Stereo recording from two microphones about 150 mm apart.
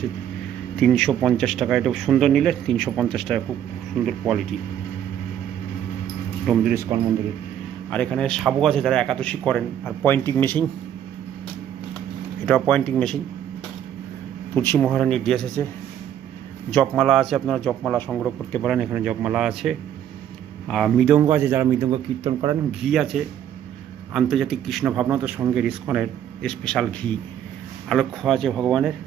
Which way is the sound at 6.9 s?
20° right (ahead or behind).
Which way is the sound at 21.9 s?
30° right (ahead or behind).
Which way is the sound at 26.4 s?
5° left (ahead or behind).